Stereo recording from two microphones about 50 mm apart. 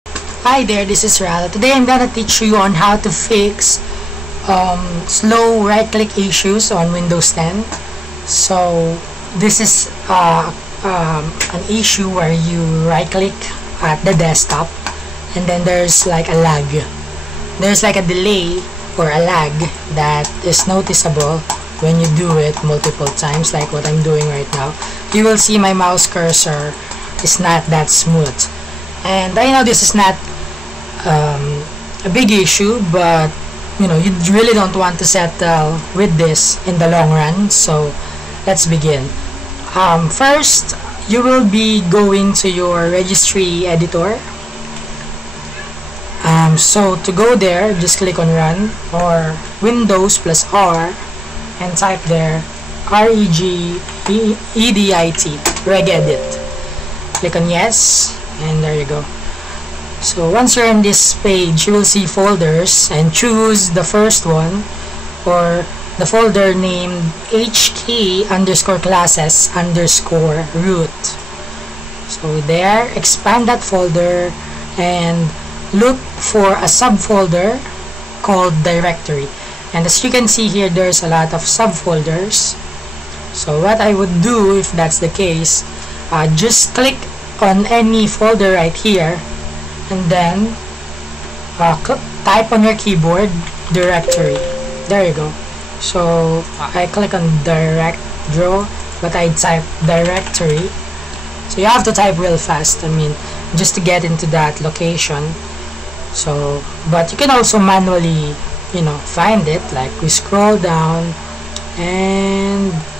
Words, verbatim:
Hi there, this is Rala. Today I'm gonna teach you on how to fix um, slow right-click issues on Windows ten. So this is uh, um, an issue where you right-click at the desktop and then there's like a lag. There's like a delay or a lag that is noticeable when you do it multiple times, like what I'm doing right now. You will see my mouse cursor is not that smooth. And I know this is not um, a big issue, but you know, you really don't want to settle with this in the long run. So let's begin. Um, first, you will be going to your registry editor. Um, so to go there, just click on Run or Windows plus R and type there R E G E D I T, regedit. Click on Yes. And there you go. So once you're in this page, you will see folders and choose the first one or the folder named H K underscore classes underscore root. So there, expand that folder and look for a subfolder called directory. And as you can see here, there's a lot of subfolders. So what I would do if that's the case, uh, just click on any folder right here and then uh, type on your keyboard directory. There you go. So I click on direct draw, but I type directory. So you have to type real fast, I mean, just to get into that location. So but you can also manually, you know, find it. Like we scroll down and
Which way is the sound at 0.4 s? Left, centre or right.
Centre.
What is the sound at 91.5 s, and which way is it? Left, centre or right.
Speech, centre.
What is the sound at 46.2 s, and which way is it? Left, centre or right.
Speech, centre.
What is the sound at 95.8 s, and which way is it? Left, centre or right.
Speech, centre.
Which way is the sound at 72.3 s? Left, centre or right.
Centre.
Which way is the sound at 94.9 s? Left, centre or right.
Centre.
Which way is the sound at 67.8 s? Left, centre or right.
Centre.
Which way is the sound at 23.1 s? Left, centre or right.
Centre.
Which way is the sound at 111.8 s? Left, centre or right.
Centre.